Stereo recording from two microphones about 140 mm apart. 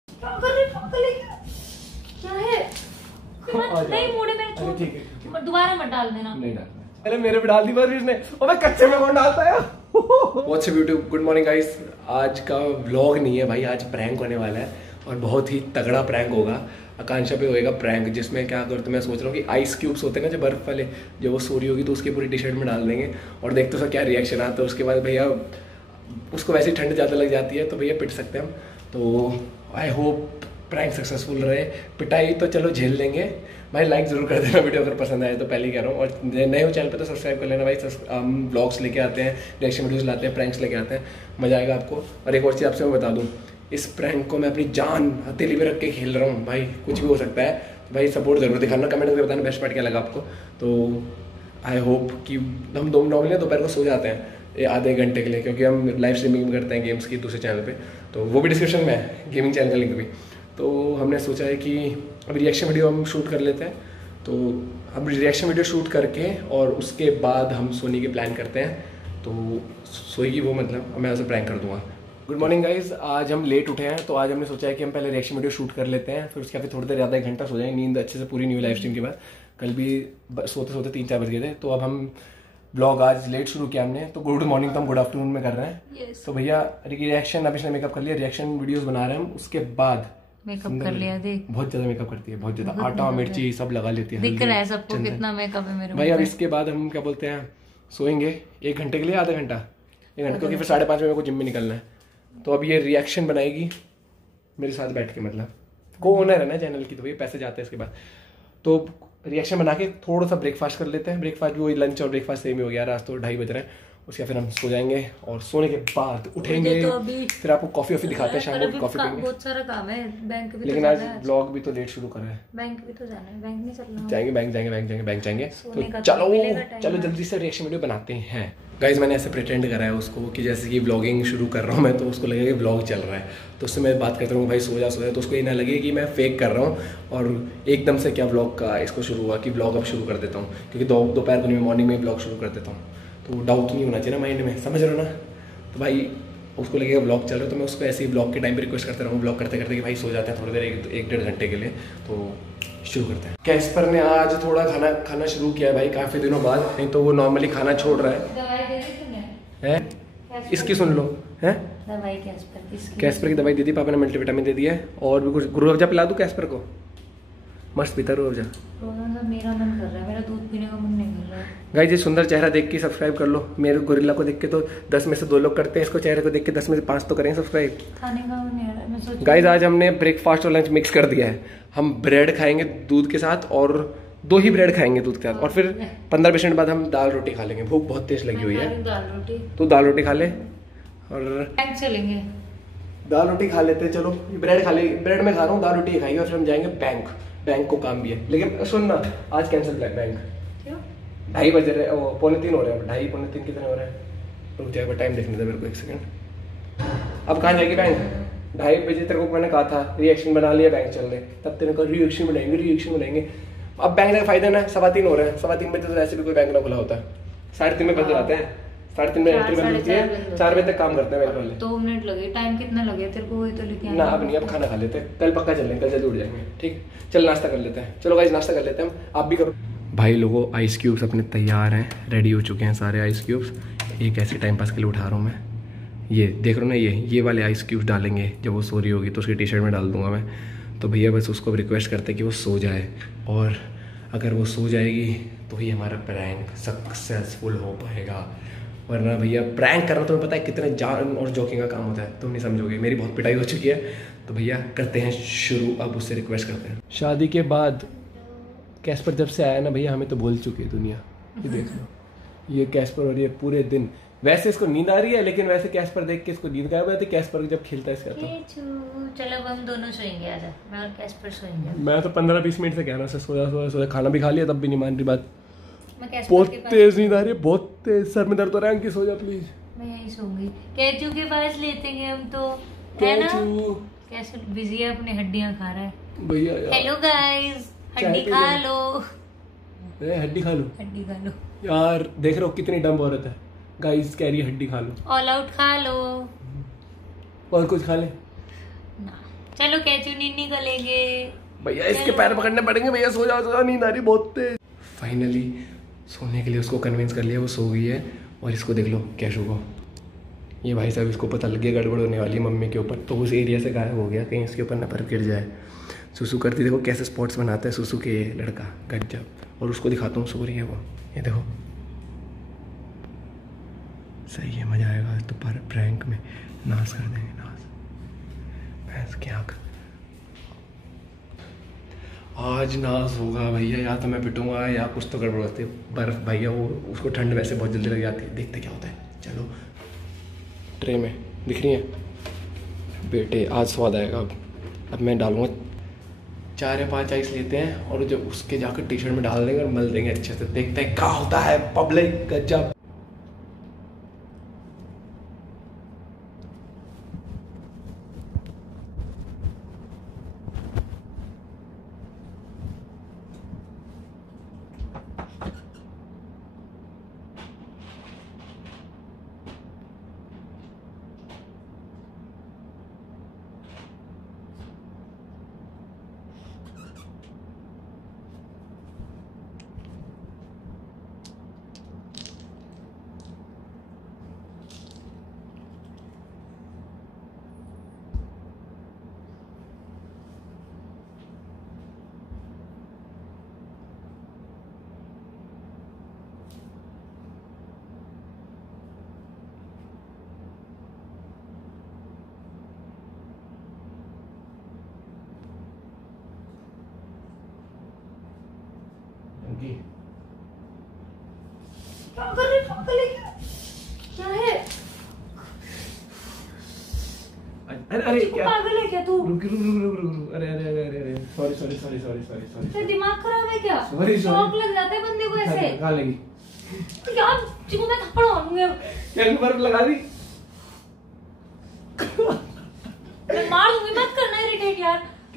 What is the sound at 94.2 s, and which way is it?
A woman's voice, 30° right (ahead or behind).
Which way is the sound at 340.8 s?
Centre (ahead or behind).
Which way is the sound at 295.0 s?
35° right (ahead or behind).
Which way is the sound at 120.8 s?
5° left (ahead or behind).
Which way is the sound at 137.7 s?
Centre (ahead or behind).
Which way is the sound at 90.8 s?
25° right (ahead or behind).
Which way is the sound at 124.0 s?
15° left (ahead or behind).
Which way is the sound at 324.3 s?
Centre (ahead or behind).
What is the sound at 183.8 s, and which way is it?
A man's voice, 10° right (ahead or behind).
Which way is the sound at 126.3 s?
20° right (ahead or behind).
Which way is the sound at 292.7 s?
30° left (ahead or behind).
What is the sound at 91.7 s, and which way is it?
Speech, 10° left (ahead or behind).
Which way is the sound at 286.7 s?
25° right (ahead or behind).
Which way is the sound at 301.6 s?
15° left (ahead or behind).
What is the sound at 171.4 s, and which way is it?
Speech, 10° right (ahead or behind).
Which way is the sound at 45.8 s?
Centre (ahead or behind).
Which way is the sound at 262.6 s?
45° left (ahead or behind).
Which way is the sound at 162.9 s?
10° right (ahead or behind).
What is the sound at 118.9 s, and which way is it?
A woman's voice, 30° right (ahead or behind).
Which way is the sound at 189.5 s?
20° right (ahead or behind).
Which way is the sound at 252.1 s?
Centre (ahead or behind).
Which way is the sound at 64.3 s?
15° left (ahead or behind).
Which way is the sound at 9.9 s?
20° right (ahead or behind).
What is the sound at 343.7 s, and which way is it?
Speech, 5° right (ahead or behind).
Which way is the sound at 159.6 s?
5° right (ahead or behind).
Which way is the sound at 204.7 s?
10° left (ahead or behind).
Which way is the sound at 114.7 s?
10° left (ahead or behind).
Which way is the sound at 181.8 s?
Centre (ahead or behind).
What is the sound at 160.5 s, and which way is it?
Speech, 5° right (ahead or behind).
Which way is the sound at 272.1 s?
20° left (ahead or behind).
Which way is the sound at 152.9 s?
10° left (ahead or behind).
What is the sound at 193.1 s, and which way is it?
A man's voice, 15° left (ahead or behind).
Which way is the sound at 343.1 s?
5° right (ahead or behind).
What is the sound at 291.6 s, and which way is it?
Speech, centre (ahead or behind).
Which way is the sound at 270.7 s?
25° right (ahead or behind).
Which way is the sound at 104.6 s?
15° left (ahead or behind).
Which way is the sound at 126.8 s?
Centre (ahead or behind).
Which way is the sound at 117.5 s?
5° left (ahead or behind).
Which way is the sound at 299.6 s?
40° right (ahead or behind).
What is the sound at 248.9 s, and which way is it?
Speech, centre (ahead or behind).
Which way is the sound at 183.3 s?
5° left (ahead or behind).